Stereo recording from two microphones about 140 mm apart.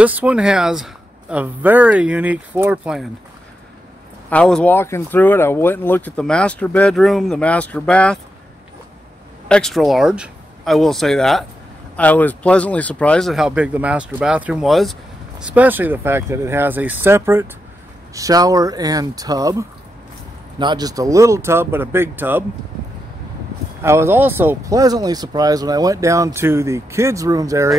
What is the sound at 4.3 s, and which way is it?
Speech, 5° left (ahead or behind).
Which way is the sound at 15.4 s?
10° right (ahead or behind).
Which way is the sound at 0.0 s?
10° right (ahead or behind).